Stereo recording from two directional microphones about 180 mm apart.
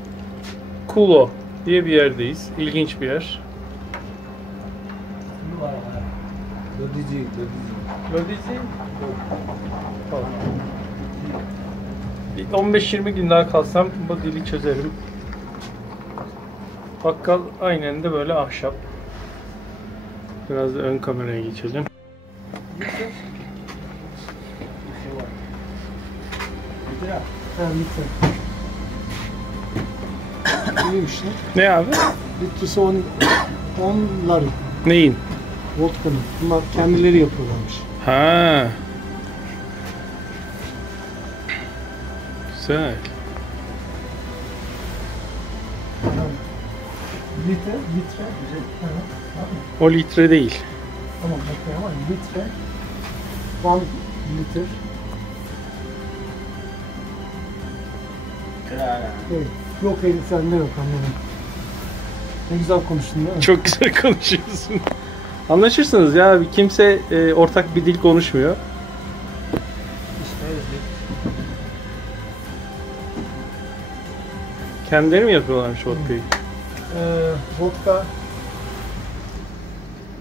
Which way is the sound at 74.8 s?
10° right (ahead or behind).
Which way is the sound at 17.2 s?
5° left (ahead or behind).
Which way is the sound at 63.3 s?
5° right (ahead or behind).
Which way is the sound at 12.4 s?
5° left (ahead or behind).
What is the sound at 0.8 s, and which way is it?
Speech, centre (ahead or behind).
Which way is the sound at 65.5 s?
20° right (ahead or behind).